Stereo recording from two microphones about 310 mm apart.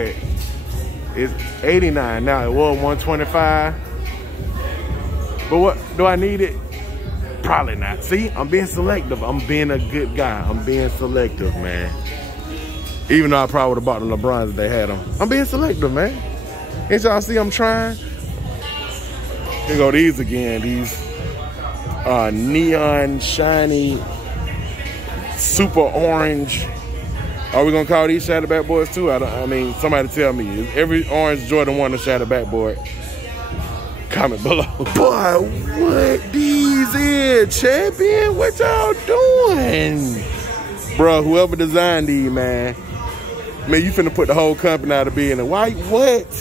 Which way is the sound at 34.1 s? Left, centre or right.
Centre.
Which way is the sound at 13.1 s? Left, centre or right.
Centre.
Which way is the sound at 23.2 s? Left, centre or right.
Centre.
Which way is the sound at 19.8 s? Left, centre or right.
Centre.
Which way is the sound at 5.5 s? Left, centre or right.
Centre.